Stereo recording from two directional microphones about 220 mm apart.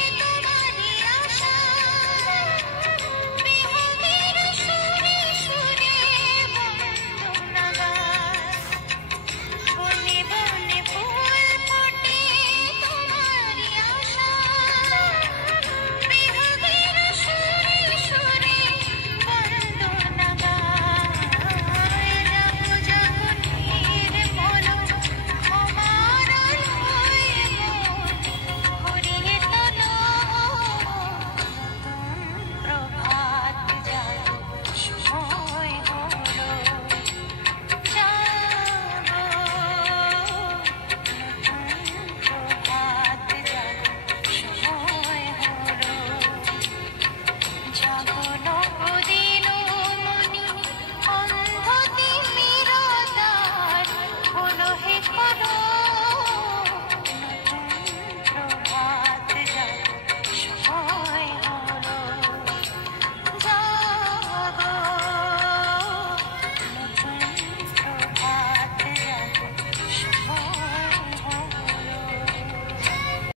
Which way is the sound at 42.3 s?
25° left (ahead or behind).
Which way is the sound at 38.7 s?
30° left (ahead or behind).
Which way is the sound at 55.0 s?
20° left (ahead or behind).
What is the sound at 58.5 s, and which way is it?
Music, 25° left (ahead or behind).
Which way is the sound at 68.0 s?
25° left (ahead or behind).